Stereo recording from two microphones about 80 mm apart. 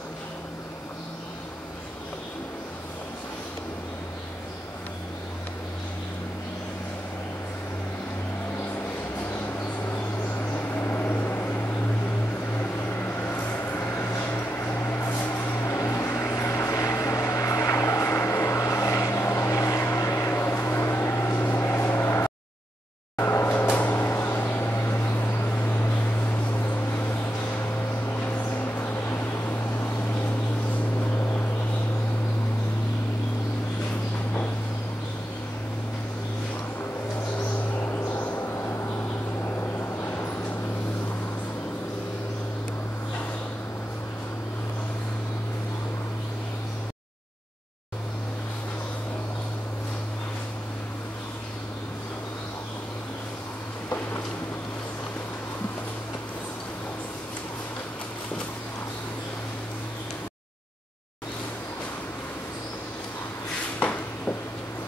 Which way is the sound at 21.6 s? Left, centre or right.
Left.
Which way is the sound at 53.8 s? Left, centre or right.
Left.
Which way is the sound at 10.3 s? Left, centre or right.
Left.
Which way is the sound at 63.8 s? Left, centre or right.
Centre.